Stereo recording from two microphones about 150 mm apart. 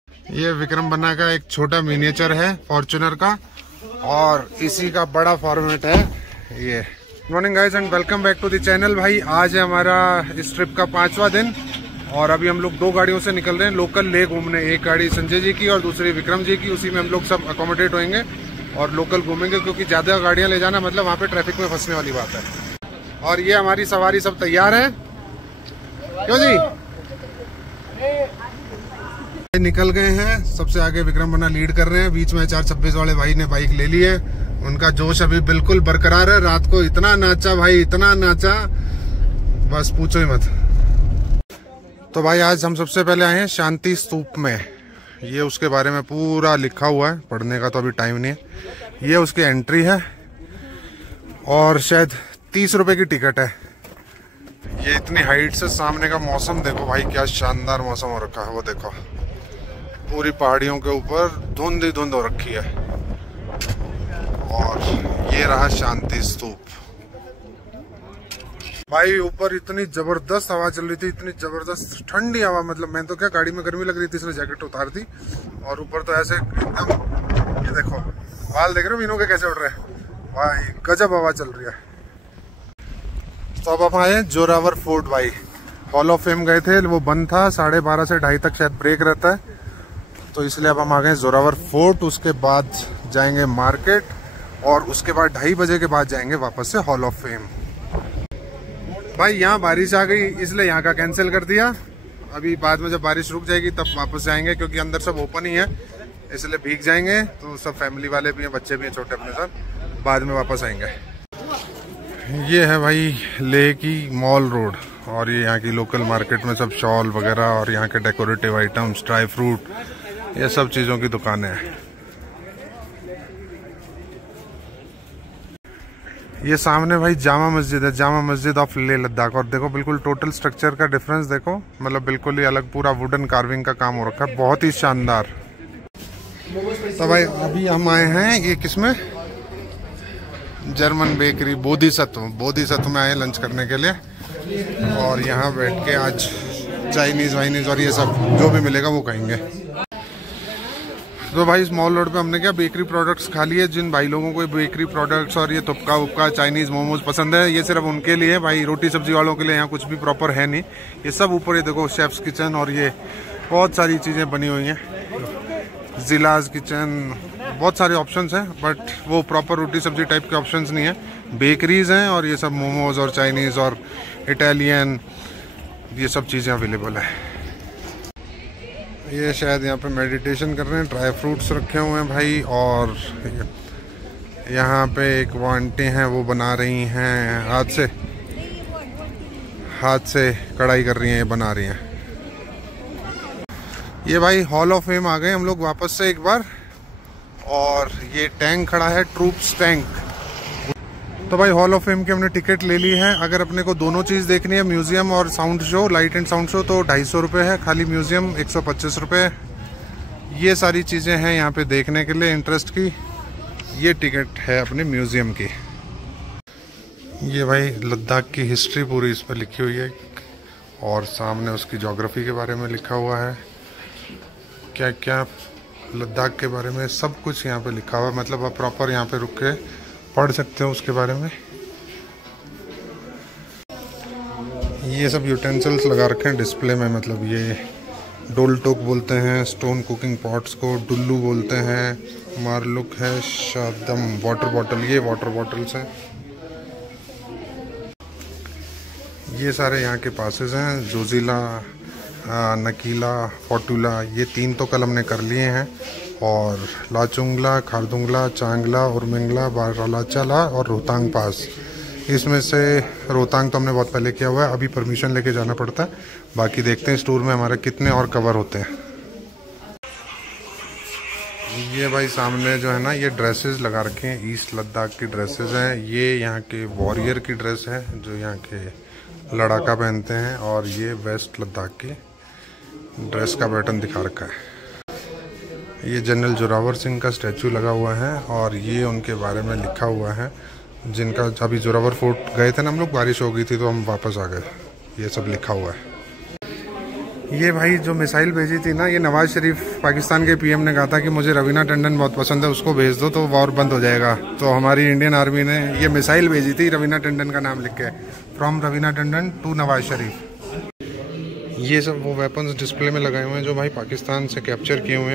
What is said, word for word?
ये विक्रम बन्ना का एक छोटा मिनिएचर है फॉर्च्यूनर का, और इसी का बड़ा फॉर्मेट है ये। Good morning guys and welcome back to the channel. भाई आज है हमारा इस ट्रिप का पांचवा दिन और अभी हम लोग दो गाड़ियों से निकल रहे हैं लोकल ले घूमने। एक गाड़ी संजय जी की और दूसरी विक्रम जी की, उसी में हम लोग सब अकोमोडेट होंगे और लोकल घूमेंगे, क्योंकि ज्यादा गाड़ियां ले जाना मतलब वहाँ पे ट्रैफिक में फंसने वाली बात है। और ये हमारी सवारी सब तैयार है, क्यों जी? निकल गए हैं, सबसे आगे विक्रम बन्ना लीड कर रहे हैं, बीच में चार छब्बीस वाले भाई ने बाइक ले ली है। उनका जोश अभी बिल्कुल बरकरार है। रात को इतना नाचा भाई, इतना नाचा, बस पूछो ही मत। तो भाई आज हम सबसे पहले आए हैं शांति स्तूप में। ये उसके बारे में पूरा लिखा हुआ है, पढ़ने का तो अभी टाइम नहीं है। ये उसकी एंट्री है और शायद तीस रुपए की टिकट है। ये इतनी हाइट से सामने का मौसम देखो भाई, क्या शानदार मौसम हो रखा है। वो देखो पूरी पहाड़ियों के ऊपर धुंध ही धुंध हो रखी है। और ये रहा शांति स्तूप। भाई ऊपर इतनी जबरदस्त हवा चल रही थी, इतनी जबरदस्त ठंडी हवा, मतलब मैं तो क्या गाड़ी में गर्मी लग रही थी इसलिए जैकेट उतार दी। और ऊपर तो ऐसे एकदम, ये देखो बाल देख रहे हो मीनों के कैसे उड़ रहे हैं भाई, गजब हवा चल रही है। तो अब हम आए जोरावर फोर्ट। भाई हॉल ऑफ फेम गए थे, वो बंद था, साढ़े बारह से ढाई तक शायद ब्रेक रहता है, तो इसलिए अब हम आ गए जोरावर फोर्ट। उसके बाद जाएंगे मार्केट और उसके बाद ढाई बजे के बाद जाएंगे वापस से हॉल ऑफ फेम। भाई यहाँ बारिश आ गई इसलिए यहाँ का कैंसिल कर दिया। अभी बाद में जब बारिश रुक जाएगी तब वापस जाएंगे, क्योंकि अंदर सब ओपन ही है इसलिए भीग जाएंगे। तो सब फैमिली वाले भी हैं, बच्चे भी हैं छोटे अपने साथ, बाद में वापस आएंगे। ये है भाई लेह की मॉल रोड और ये यहाँ की लोकल मार्केट में सब शॉल वगैरह और यहाँ के डेकोरेटिव आइटम्स, ड्राई फ्रूट, ये सब चीज़ों की दुकानें हैं। ये सामने भाई जामा मस्जिद है, जामा मस्जिद ऑफ लेह लद्दाख। और देखो बिल्कुल टोटल स्ट्रक्चर का डिफरेंस देखो, मतलब बिल्कुल ही अलग, पूरा वुडन कार्विंग का काम हो रखा है, बहुत ही शानदार। तो भाई अभी हम आए हैं ये किसमें, जर्मन बेकरी बोधिसत्व, बोधिसत्व में आए लंच करने के लिए। और यहाँ बैठ के आज चाइनीज वाइनीज और ये सब जो भी मिलेगा वो खाएंगे। तो भाई इस मॉल रोड पे हमने क्या बेकरी प्रोडक्ट्स खा लिए। जिन भाई लोगों को बेकरी प्रोडक्ट्स और ये तुपका उपका चाइनीज मोमोज पसंद है, ये सिर्फ उनके लिए भाई, रोटी सब्जी वालों के लिए यहाँ कुछ भी प्रॉपर है नहीं। ये सब ऊपर ये देखो शेफ्स किचन और ये बहुत सारी चीज़ें बनी हुई हैं, जिलाज किचन, बहुत सारे ऑप्शंस हैं, बट वो प्रॉपर रोटी सब्जी टाइप के ऑप्शंस नहीं है। बेकरीज हैं और ये सब मोमोज और चाइनीज़ और इटालियन ये सब चीज़ें अवेलेबल है। ये शायद यहाँ पे मेडिटेशन कर रहे हैं। ड्राई फ्रूट्स रखे हुए हैं भाई, और यहाँ पे एक वो आंटी हैं वो बना रही हैं हाथ से हाथ से कढ़ाई कर रही हैं, ये बना रही हैं। ये भाई हॉल ऑफ फेम आ गए हम लोग वापस से एक बार, और ये टैंक खड़ा है, ट्रूप्स टैंक। तो भाई हॉल ऑफ फेम की हमने टिकट ले ली है। अगर अपने को दोनों चीज़ देखनी है, म्यूजियम और sound show, light and sound show, तो ढाई सौ रुपये है। खाली म्यूजियम एक सौ पच्चीस रुपये। ये सारी चीज़ें हैं यहाँ पे देखने के लिए इंटरेस्ट की। ये टिकट है अपने म्यूजियम की। ये भाई लद्दाख की हिस्ट्री पूरी इस पर लिखी हुई है, और सामने उसकी ज्योग्राफी के बारे में लिखा हुआ है। क्या क्या लद्दाख के बारे में सब कुछ यहाँ पे लिखा हुआ है। मतलब आप प्रॉपर यहाँ पे रुक के पढ़ सकते हो उसके बारे में। ये सब यूटेंसिल्स लगा रखे हैं डिस्प्ले में। मतलब ये डोल टोक बोलते हैं, स्टोन कुकिंग पॉट्स को डुल्लू बोलते हैं। मारलुक है, शादम वाटर बॉटल, ये वाटर बॉटल्स हैं। ये सारे यहाँ के पासेस हैं। जोजिला, नकीला, फोटुला, ये तीन तो कल हमने कर लिए हैं। और लाचुंगला, खारदुंगला, चांगला, उर्मिंगला, बारालाचाला और रोहतांग पास। इसमें से रोहतांग तो हमने बहुत पहले किया हुआ है, अभी परमिशन लेके जाना पड़ता है। बाकी देखते हैं इस टूर में हमारे कितने और कवर होते हैं। ये भाई सामने जो है ना, ये ड्रेसेस लगा रखे हैं, ईस्ट लद्दाख की ड्रेसेस हैं। ये यहाँ के वॉरियर की ड्रेस है जो यहाँ के लड़ाका पहनते हैं, और ये वेस्ट लद्दाख की ड्रेस का पैटर्न दिखा रखा है। ये जनरल जोरावर सिंह का स्टैचू लगा हुआ है, और ये उनके बारे में लिखा हुआ है, जिनका अभी जोरावर फोर्ट गए थे ना हम लोग, बारिश हो गई थी तो हम वापस आ गए। ये सब लिखा हुआ है। ये भाई जो मिसाइल भेजी थी ना, ये नवाज शरीफ पाकिस्तान के पीएम ने कहा था कि मुझे रवीना टंडन बहुत पसंद है, उसको भेज दो तो वॉर बंद हो जाएगा। तो हमारी इंडियन आर्मी ने ये मिसाइल भेजी थी रवीना टंडन का नाम लिख के, फ्रॉम रवीना टंडन टू नवाज शरीफ। ये सब वो वेपन्स डिस्प्ले में लगाए हुए हैं जो भाई पाकिस्तान से कैप्चर किए हुए हैं।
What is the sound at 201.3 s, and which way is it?
Speech, 10° left (ahead or behind).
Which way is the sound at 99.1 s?
5° left (ahead or behind).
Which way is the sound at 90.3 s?
25° left (ahead or behind).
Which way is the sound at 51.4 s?
40° left (ahead or behind).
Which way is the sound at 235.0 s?
Centre (ahead or behind).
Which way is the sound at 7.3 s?
15° left (ahead or behind).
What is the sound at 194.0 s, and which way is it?
Speech, 5° left (ahead or behind).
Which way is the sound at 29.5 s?
5° left (ahead or behind).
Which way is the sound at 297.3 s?
10° left (ahead or behind).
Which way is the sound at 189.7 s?
Centre (ahead or behind).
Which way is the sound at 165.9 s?
20° left (ahead or behind).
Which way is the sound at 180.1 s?
Centre (ahead or behind).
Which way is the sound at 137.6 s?
40° left (ahead or behind).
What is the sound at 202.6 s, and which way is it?
Speech, 20° left (ahead or behind).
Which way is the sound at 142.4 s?
20° left (ahead or behind).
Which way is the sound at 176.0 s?
15° left (ahead or behind).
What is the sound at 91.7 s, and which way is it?
Speech, 45° left (ahead or behind).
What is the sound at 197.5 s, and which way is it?
Speech, 5° left (ahead or behind).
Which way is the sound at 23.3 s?
Centre (ahead or behind).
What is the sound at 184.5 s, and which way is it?
Speech, 5° left (ahead or behind).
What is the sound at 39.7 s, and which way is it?
Speech, 5° left (ahead or behind).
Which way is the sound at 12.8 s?
10° left (ahead or behind).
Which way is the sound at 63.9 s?
Centre (ahead or behind).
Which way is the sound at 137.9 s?
15° left (ahead or behind).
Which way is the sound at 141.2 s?
35° left (ahead or behind).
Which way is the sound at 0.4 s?
5° left (ahead or behind).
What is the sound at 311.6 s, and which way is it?
A man's voice, 5° left (ahead or behind).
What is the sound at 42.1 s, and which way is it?
Speech, 5° left (ahead or behind).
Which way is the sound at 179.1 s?
5° left (ahead or behind).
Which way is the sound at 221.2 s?
5° right (ahead or behind).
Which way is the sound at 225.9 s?
10° left (ahead or behind).